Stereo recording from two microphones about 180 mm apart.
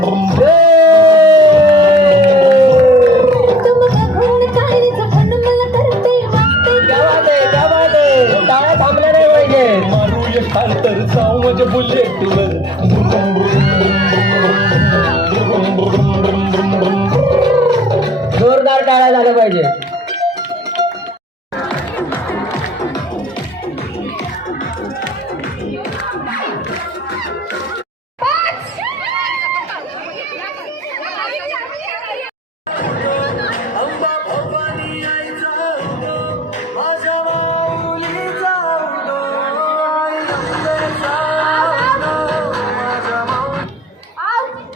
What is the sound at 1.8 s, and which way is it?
Music, 25° right (ahead or behind).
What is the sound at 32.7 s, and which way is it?
Music, 50° left (ahead or behind).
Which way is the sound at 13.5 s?
40° right (ahead or behind).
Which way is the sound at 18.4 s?
25° right (ahead or behind).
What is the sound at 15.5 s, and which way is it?
Music, 20° right (ahead or behind).